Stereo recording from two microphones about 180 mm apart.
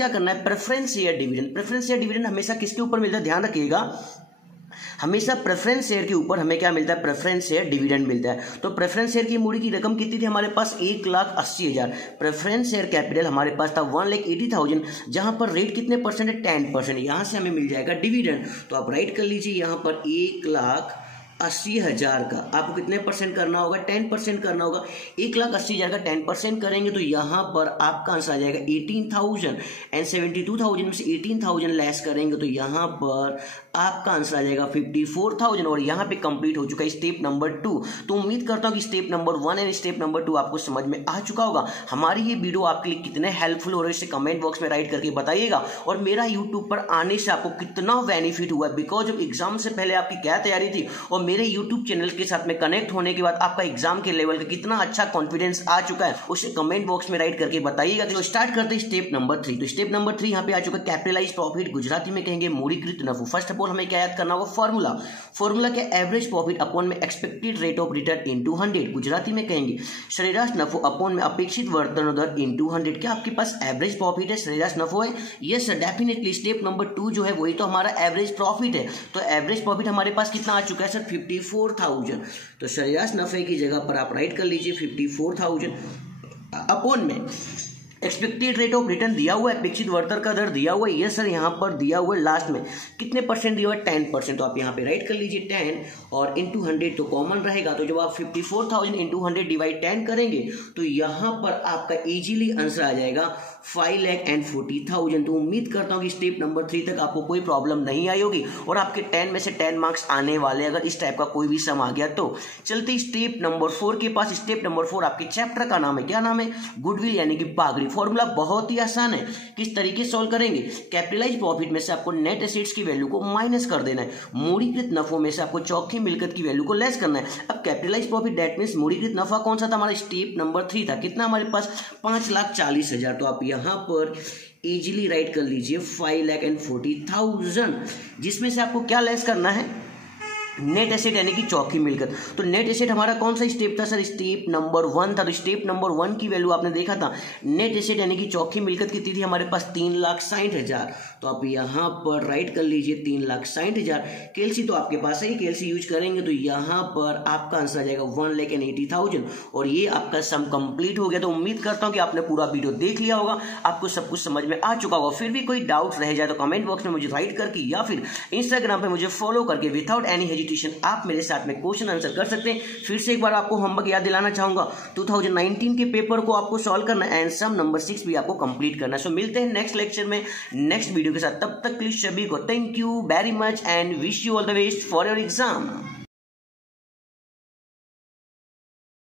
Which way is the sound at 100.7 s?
45° left (ahead or behind).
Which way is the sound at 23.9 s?
60° left (ahead or behind).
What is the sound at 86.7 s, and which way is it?
Speech, 50° left (ahead or behind).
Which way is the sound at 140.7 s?
15° left (ahead or behind).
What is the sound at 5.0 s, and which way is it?
Speech, 20° left (ahead or behind).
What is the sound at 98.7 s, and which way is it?
Speech, 25° left (ahead or behind).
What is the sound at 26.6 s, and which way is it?
Speech, 35° left (ahead or behind).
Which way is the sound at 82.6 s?
60° left (ahead or behind).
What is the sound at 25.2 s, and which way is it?
Speech, 45° left (ahead or behind).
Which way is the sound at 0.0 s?
25° left (ahead or behind).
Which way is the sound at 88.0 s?
20° left (ahead or behind).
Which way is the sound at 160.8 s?
10° left (ahead or behind).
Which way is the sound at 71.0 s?
20° left (ahead or behind).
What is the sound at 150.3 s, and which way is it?
A man's voice, 45° left (ahead or behind).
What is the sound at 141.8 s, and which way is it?
Speech, 15° left (ahead or behind).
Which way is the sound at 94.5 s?
45° left (ahead or behind).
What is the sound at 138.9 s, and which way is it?
A man's voice, 15° left (ahead or behind).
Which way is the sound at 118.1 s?
15° left (ahead or behind).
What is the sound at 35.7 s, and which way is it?
A man's voice, 10° left (ahead or behind).